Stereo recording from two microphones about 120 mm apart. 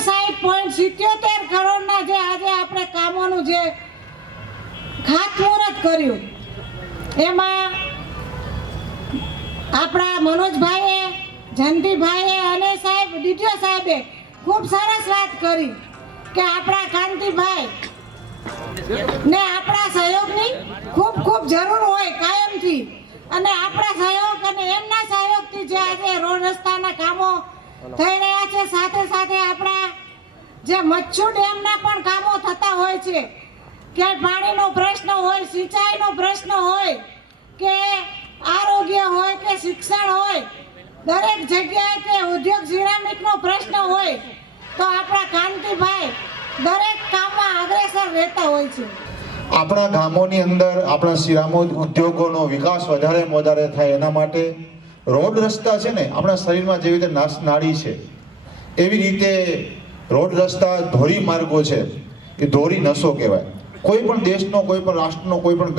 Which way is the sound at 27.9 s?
40° right (ahead or behind).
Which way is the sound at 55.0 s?
55° left (ahead or behind).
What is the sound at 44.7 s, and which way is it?
A woman's voice, 35° right (ahead or behind).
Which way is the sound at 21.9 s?
35° right (ahead or behind).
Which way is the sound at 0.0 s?
40° right (ahead or behind).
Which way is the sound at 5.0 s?
40° right (ahead or behind).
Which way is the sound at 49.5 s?
55° left (ahead or behind).